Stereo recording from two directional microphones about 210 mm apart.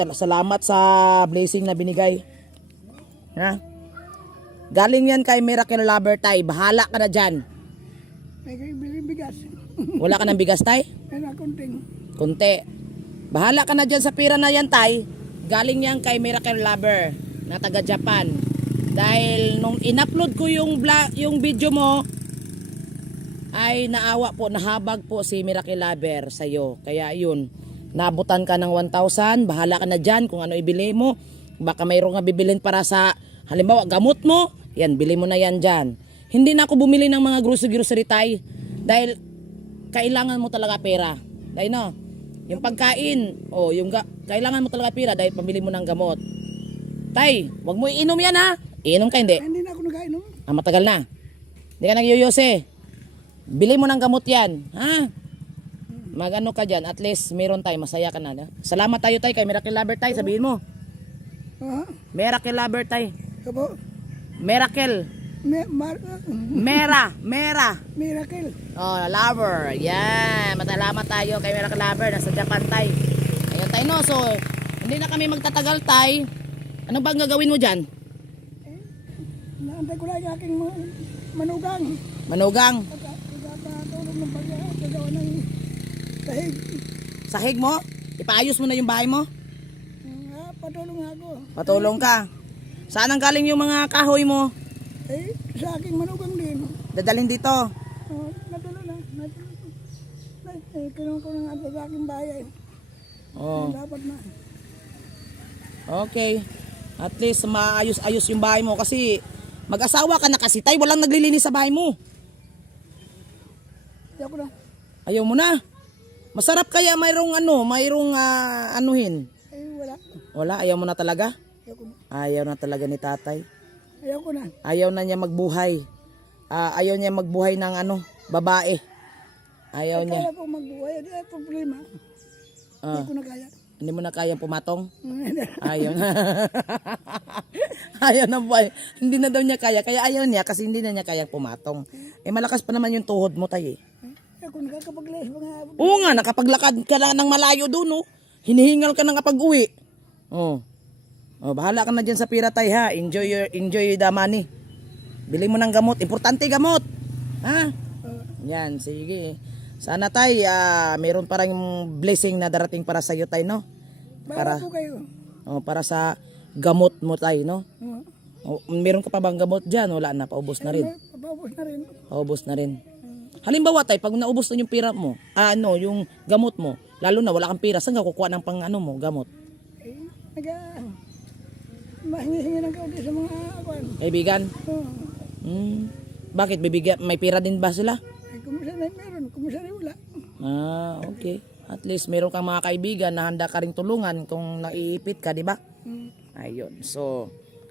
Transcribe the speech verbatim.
Salamat sa blessing na binigay. Ha? Galing yan kay Miracle Lover, tay. Bahala ka na dyan. May biling bigas. Wala ka ng bigas, tay? Wala, kunting. Kunti. Bahala ka na dyan sa pira na yan, tay. Galing yan kay Miracle Lover na taga Japan. Dahil nung in-upload ko yung, yung video mo, ay naawa po, nahabag po si Miracle Lover sa'yo. Kaya yun, nabutan ka ng one thousand. Bahala ka na dyan kung ano ibili mo. Baka mayroong nga bibilin para sa, halimbawa, gamot mo. Yan, bili mo na yan dyan. Hindi na ako bumili ng mga grocery-grocery, tay. Dahil kailangan mo talaga pera. Dahil no, yung pagkain, oh, yung ga kailangan mo talaga pera dahil pambili mo ng gamot. Tay, wag mo iinom yan, ha? Iinom ka, hindi? Hindi na ako nag-iinom. Ah, matagal na. Hindi ka nagyoyose. Bili mo ng gamot yan, ha? Mag-ano ka dyan, at least meron tayo, masaya ka na. Ha? Salamat tayo, tay, kay Miracle Lover, tay, sabihin mo. Uh -huh. Miracle Lover, tay. Opo. Miracle. Me mar Mera, Mera. Miracle. Oh, Lover. Yan. Matalamat tayo kay Miracle Lover. Nasa Japan, tay. Ayan, tay, no. So, hindi na kami magtatagal, tay. Ano ba ang gagawin mo dyan? Eh, naantay ko lang aking manugang. Manugang? Pagkatulog ng pagkagawa ng sahig. Sahig mo? Ipaayos mo na yung bahay mo? Uh, patulong ako. Patulong ka? Saan ang galing yung mga kahoy mo? Eh, sa aking manugang din. Dadalhin dito? Oo, uh, nadala na. Nadala na. Eh, kinuha ko na nga sa aking bahay. Oo. Oh. Dapat na. Okay. At least maayos-ayos yung bahay mo kasi mag-asawa ka na kasi, tay. Walang naglilinis sa bahay mo. Ayaw ko na. Ayaw mo na? Masarap kaya mayroong ano, mayroong uh, anuhin? Eh, wala. Wala? Ayaw mo na talaga? Ayaw ko na. Ayaw na talaga ni tatay. Ayaw ko na. Ayaw na niya magbuhay. Uh, ayaw niya magbuhay ng ano, babae. Ayaw niya. Kaya ko magbuhay, hindi ay problema. Uh, hindi ko na kaya. Hindi mo na kayang pumatong? Ayaw na. Ayaw na buhay. Hindi na daw niya kaya. Kaya ayaw niya kasi hindi na niya kayang pumatong. Eh malakas pa naman yung tuhod mo, tay. Ako nakakapaglas. Oo nga, nakapaglakad ka na ng malayo doon, no? Hinihingal ka na kapag uwi. Oh. Oh, bahala ka na dyan sa pira, tay, ha. Enjoy your, enjoy the money. Bili mo ng gamot. Importante gamot. Ha? Yan, sige. Sana, tay, uh, meron parang blessing na darating para sa iyo, tay, no? Para po kayo. Oh, para sa gamot mo, tay, no? Uh -huh. Oh, meron ka pa bang gamot dyan? Wala na, paubos na rin. Paubos na rin. Paubos na rin. Halimbawa, tay, pag naubos na yung pira mo, ah, ano, yung gamot mo, lalo na wala kang pira, saan ka kukuha ng pang ano mo, gamot? Eh, naga, mahingi-hingi ng kaunti sa mga akuan. Kaibigan? Oo. Hmm. Bakit? Bibigyan, may pira din ba sila? Eh, kumusta na meron, kumusta na wala. Ah, okay. At least meron kang mga kaibigan na handa ka ring tulungan kung naiipit ka, di ba? Hmm. Ayun. So,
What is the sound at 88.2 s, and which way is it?
A woman's voice, 20° left (ahead or behind).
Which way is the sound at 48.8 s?
30° right (ahead or behind).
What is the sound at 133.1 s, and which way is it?
A woman's voice, centre (ahead or behind).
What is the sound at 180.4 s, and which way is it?
Speech, 5° left (ahead or behind).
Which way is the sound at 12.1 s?
25° right (ahead or behind).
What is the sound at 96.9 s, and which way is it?
Speech, 15° right (ahead or behind).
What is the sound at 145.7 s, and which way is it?
Speech, 5° right (ahead or behind).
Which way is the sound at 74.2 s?
55° left (ahead or behind).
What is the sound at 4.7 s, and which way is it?
Speech, 15° right (ahead or behind).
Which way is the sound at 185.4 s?
25° right (ahead or behind).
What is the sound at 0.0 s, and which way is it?
Speech, 25° right (ahead or behind).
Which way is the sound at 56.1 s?
25° right (ahead or behind).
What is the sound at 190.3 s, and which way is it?
Speech, 25° right (ahead or behind).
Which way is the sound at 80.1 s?
10° left (ahead or behind).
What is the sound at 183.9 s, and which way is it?
Speech, 25° right (ahead or behind).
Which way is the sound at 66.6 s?
10° right (ahead or behind).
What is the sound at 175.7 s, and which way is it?
Speech, 30° right (ahead or behind).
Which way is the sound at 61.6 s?
Centre (ahead or behind).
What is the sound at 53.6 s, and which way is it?
Speech, 15° right (ahead or behind).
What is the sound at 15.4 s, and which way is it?
Speech, 25° right (ahead or behind).